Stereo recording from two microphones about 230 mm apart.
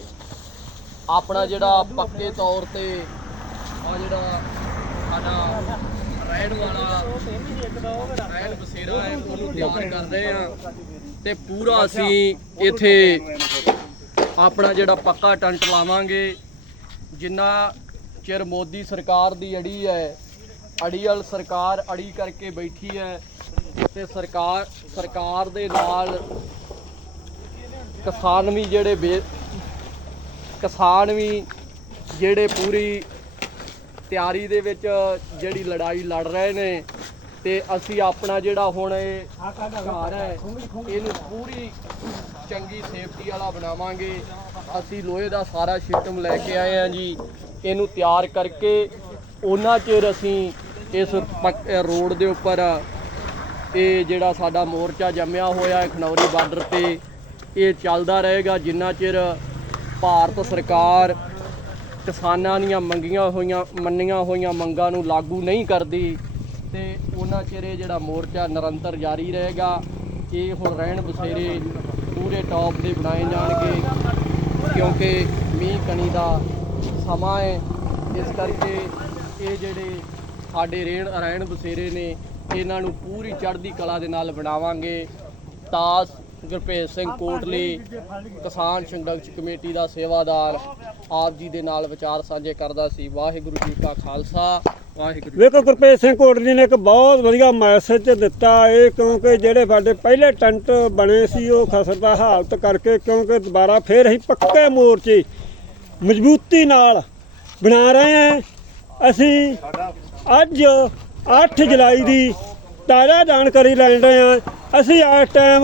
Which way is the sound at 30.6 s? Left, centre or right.
Centre.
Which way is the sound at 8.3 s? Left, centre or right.
Left.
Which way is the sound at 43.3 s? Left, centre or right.
Centre.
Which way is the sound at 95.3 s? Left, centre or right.
Left.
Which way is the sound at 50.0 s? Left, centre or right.
Centre.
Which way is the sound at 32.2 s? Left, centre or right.
Right.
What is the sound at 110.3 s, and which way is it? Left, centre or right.
A man's voice, left.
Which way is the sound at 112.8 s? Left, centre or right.
Left.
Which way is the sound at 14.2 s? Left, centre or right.
Left.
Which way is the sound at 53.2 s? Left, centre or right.
Left.